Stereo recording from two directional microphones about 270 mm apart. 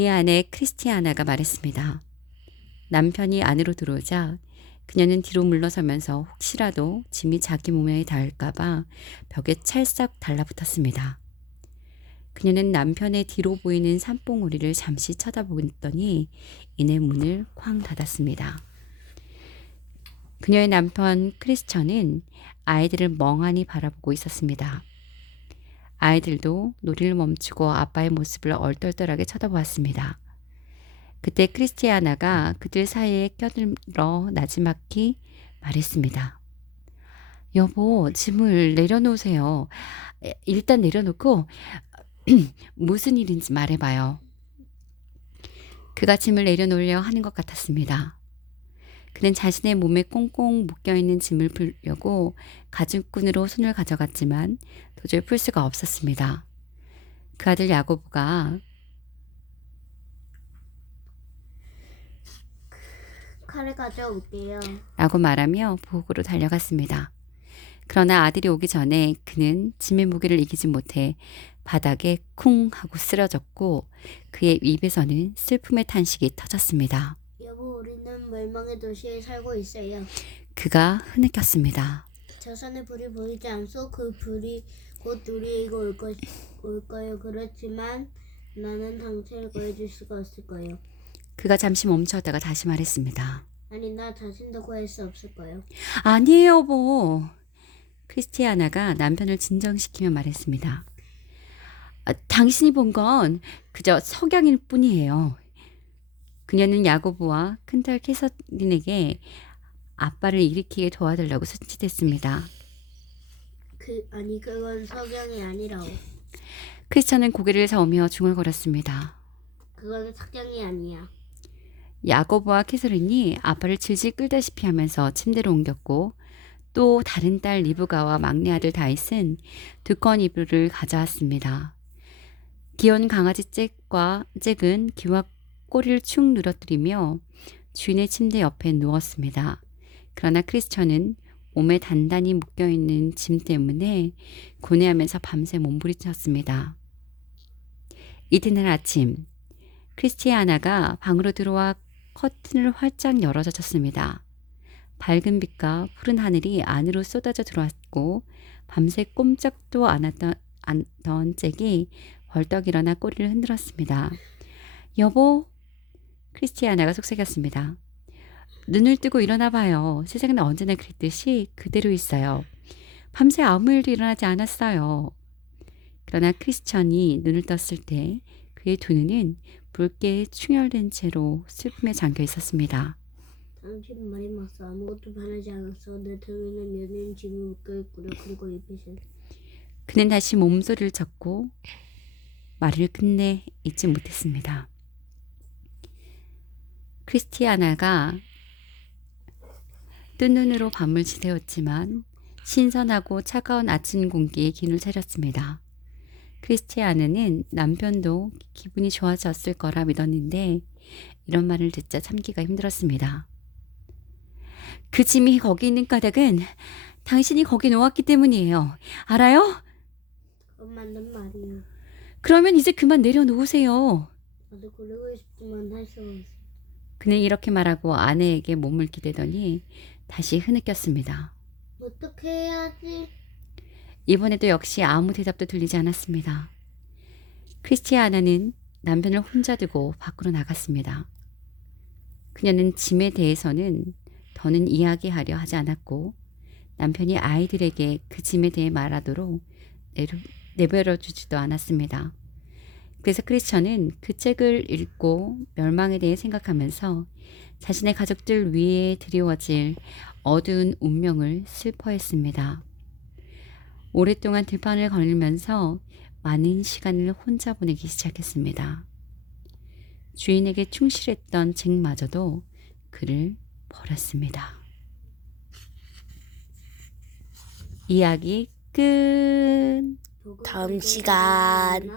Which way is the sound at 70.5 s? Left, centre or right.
Left.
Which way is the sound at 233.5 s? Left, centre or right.
Left.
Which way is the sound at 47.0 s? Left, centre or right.
Left.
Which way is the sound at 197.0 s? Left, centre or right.
Left.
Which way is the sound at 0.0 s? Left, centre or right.
Left.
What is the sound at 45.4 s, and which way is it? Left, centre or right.
Speech, left.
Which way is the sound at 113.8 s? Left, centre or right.
Left.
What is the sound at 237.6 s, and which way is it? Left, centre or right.
Speech, left.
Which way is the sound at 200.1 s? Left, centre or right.
Left.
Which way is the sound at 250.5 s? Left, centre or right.
Left.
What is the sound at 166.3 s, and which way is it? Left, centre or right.
Speech, left.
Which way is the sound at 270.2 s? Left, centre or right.
Left.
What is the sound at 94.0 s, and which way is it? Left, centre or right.
A woman's voice, left.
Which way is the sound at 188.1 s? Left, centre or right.
Left.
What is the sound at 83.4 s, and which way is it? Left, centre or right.
Speech, left.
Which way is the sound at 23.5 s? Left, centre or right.
Left.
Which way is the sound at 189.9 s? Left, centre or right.
Left.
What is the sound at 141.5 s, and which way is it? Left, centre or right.
Speech, left.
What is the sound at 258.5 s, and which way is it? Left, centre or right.
Speech, left.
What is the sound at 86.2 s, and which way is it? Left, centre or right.
Speech, left.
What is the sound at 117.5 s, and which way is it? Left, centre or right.
A woman's voice, left.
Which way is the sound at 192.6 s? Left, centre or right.
Left.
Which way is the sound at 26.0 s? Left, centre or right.
Left.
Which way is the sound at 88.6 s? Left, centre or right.
Left.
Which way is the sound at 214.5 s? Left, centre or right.
Left.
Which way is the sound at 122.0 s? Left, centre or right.
Left.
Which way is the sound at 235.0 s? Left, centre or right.
Left.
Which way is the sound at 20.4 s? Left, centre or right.
Left.